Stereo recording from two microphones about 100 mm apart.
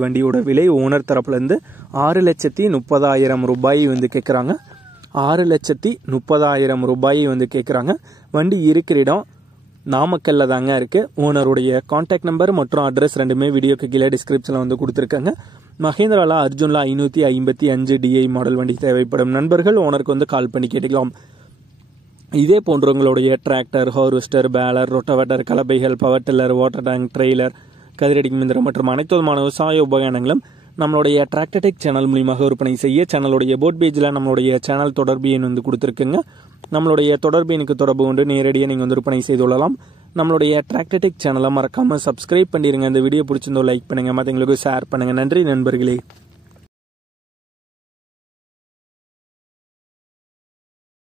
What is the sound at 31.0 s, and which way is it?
A man's voice, 60° right (ahead or behind).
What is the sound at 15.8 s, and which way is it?
Speech, 55° right (ahead or behind).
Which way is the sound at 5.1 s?
50° right (ahead or behind).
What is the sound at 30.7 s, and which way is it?
A man's voice, 45° right (ahead or behind).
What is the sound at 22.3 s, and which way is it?
A man's voice, 65° right (ahead or behind).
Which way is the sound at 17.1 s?
50° right (ahead or behind).